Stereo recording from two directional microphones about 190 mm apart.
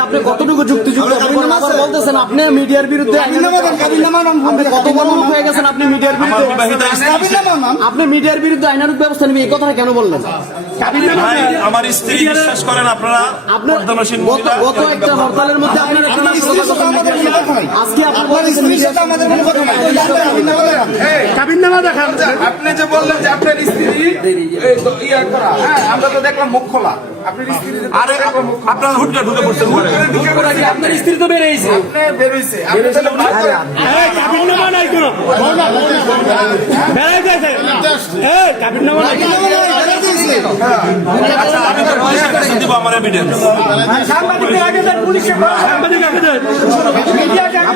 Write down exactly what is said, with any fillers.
আপনি কতটুকু যুক্তিযুক্ত বলতেছেন? আপনি মিডিয়ার বিরুদ্ধে কত বড় লোক হয়ে গেছেন? আপনি মিডিয়ার বিরুদ্ধে আপনি মিডিয়ার বিরুদ্ধে আইনানুগ ব্যবস্থা নেবেন, এই কথাটা কেন বললেন? আমার স্ত্রী বিশ্বাস করেন আপনারা, গত একটা হরতালের মধ্যে আপনারা আজকে আপনার স্ত্রীর সাথে আমাদের কোনো কথা নাই। কাবিননামা দেখান। আপনি যে বললেন যে আপনার স্ত্রী ইয়া করা, হ্যাঁ আমরা তো দেখলাম মুখ খোলা। আপনার স্ত্রী আরে আপনারা হুট করে ঢুকে পড়ছেন, আপনার স্ত্রী তো বের হইছে, আপনি বের হইছে, আপনি তাহলে এই কাবিননামা নাই কোনো বের হইছে, এই কাবিননামা নাই, আচ্ছা আমি তো পুলিশে কাছে দিব আমার এভিডেন্স। সাংবাদিকদের আগে দেন, পুলিশে সাংবাদিক আগে দেন।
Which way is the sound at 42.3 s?
Centre (ahead or behind).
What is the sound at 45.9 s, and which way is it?
A man's voice, 30° left (ahead or behind).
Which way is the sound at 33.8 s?
35° left (ahead or behind).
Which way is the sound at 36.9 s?
35° left (ahead or behind).